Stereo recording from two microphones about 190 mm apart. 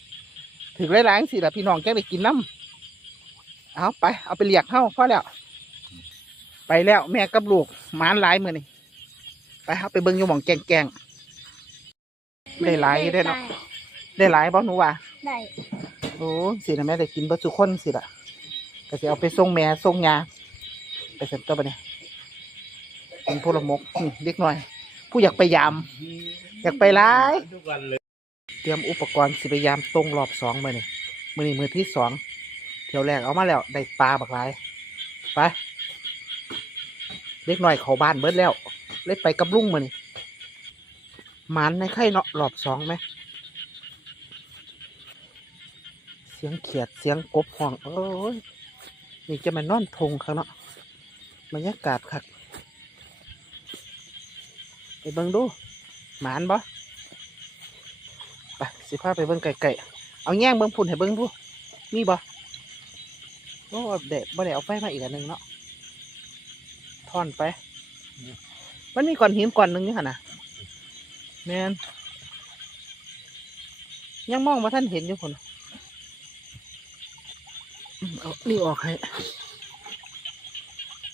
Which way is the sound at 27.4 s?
35° left (ahead or behind).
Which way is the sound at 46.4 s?
10° left (ahead or behind).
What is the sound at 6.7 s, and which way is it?
Speech, 10° left (ahead or behind).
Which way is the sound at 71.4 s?
Centre (ahead or behind).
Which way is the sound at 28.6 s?
10° left (ahead or behind).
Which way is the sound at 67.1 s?
Centre (ahead or behind).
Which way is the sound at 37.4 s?
10° left (ahead or behind).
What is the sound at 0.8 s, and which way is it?
Speech, 5° right (ahead or behind).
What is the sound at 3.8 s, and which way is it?
Speech, 5° right (ahead or behind).